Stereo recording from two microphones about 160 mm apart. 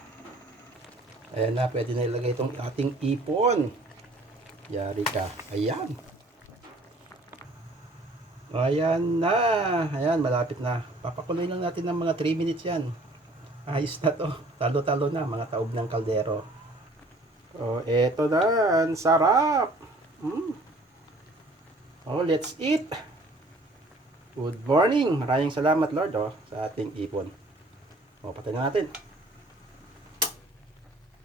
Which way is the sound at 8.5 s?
35° right (ahead or behind).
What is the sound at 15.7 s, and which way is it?
Speech, 35° right (ahead or behind).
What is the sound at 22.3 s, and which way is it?
Speech, 30° right (ahead or behind).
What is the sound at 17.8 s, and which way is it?
Speech, 25° right (ahead or behind).